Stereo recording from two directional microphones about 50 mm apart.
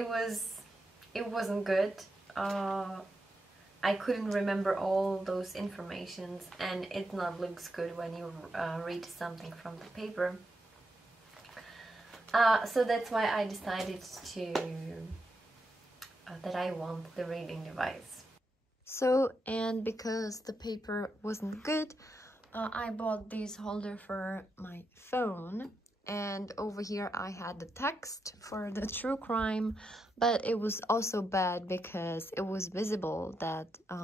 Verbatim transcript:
It was, it wasn't good. Uh, I couldn't remember all those informations, and it not looks good when you uh, read something from the paper. Uh, so that's why I decided to uh, that I want the reading device. So, and because the paper wasn't good, uh, I bought this holder for my phone. And over here I had the text for the true crime, but it was also bad because it was visible that um,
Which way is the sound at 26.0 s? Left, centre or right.
Left.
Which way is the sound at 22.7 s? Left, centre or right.
Left.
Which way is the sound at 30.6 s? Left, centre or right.
Left.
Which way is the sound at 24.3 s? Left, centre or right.
Left.